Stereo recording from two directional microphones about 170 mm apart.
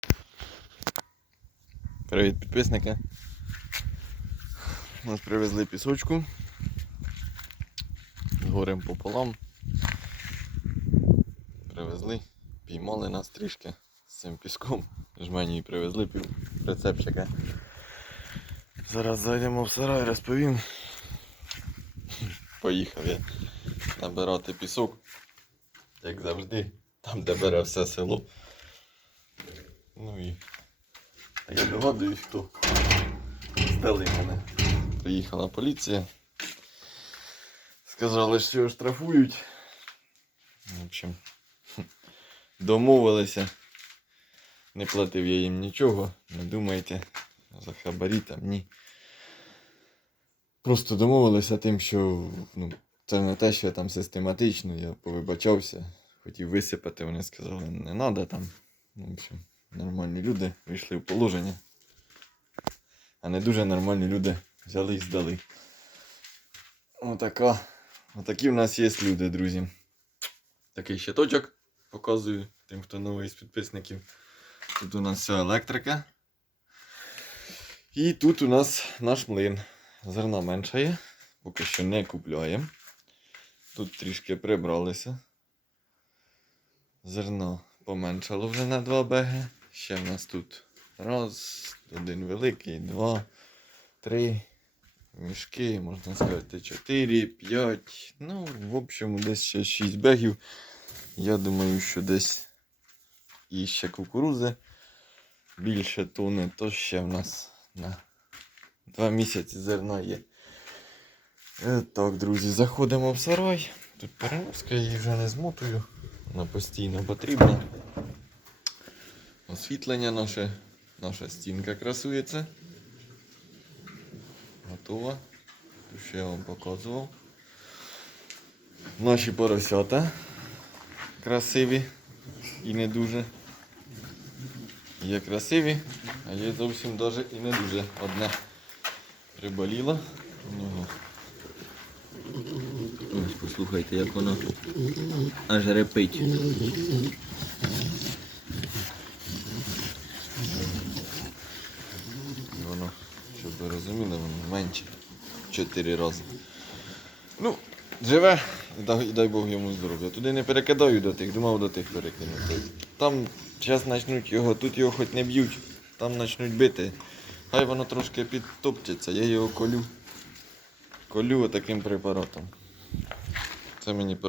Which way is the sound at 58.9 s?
25° left (ahead or behind).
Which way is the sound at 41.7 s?
20° right (ahead or behind).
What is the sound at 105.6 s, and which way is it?
Speech, 10° left (ahead or behind).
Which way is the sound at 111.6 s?
15° right (ahead or behind).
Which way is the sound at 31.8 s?
15° right (ahead or behind).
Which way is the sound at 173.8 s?
5° left (ahead or behind).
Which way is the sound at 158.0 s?
5° left (ahead or behind).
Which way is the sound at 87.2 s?
5° left (ahead or behind).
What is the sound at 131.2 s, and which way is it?
Speech, 10° right (ahead or behind).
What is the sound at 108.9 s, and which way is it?
Speech, centre (ahead or behind).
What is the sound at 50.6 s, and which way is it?
Speech, 30° left (ahead or behind).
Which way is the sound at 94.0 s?
15° left (ahead or behind).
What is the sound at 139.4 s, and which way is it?
Speech, centre (ahead or behind).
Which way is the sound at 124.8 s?
5° left (ahead or behind).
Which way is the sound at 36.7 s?
5° right (ahead or behind).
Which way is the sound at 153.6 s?
Centre (ahead or behind).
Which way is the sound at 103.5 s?
5° left (ahead or behind).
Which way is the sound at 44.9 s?
10° left (ahead or behind).